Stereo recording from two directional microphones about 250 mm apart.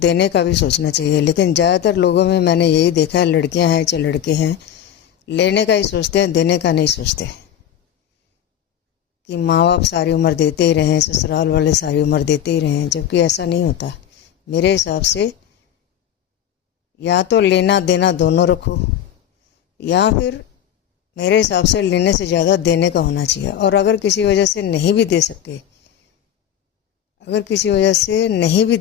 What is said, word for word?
देने का भी सोचना चाहिए। लेकिन ज़्यादातर लोगों में मैंने यही देखा है, लड़कियां हैं चाहे लड़के हैं, लेने का ही सोचते हैं, देने का नहीं सोचते कि माँ बाप सारी उम्र देते ही रहें, ससुराल वाले सारी उम्र देते ही रहें, जबकि ऐसा नहीं होता। मेरे हिसाब से या तो लेना देना दोनों रखो, या फिर मेरे हिसाब से लेने से ज़्यादा देने का होना चाहिए। और अगर किसी वजह से नहीं भी दे सके, अगर किसी वजह से नहीं भी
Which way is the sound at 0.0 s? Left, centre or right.
Left.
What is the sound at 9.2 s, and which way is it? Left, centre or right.
Speech, left.